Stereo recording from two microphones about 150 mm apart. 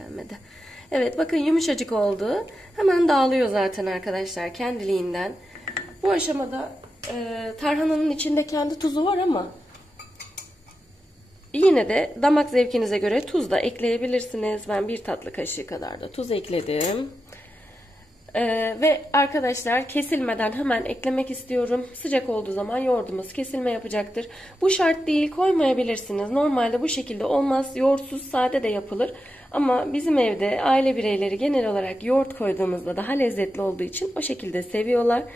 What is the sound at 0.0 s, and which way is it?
A woman's voice, centre (ahead or behind).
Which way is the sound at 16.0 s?
40° left (ahead or behind).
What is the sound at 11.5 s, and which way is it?
A woman's voice, 5° left (ahead or behind).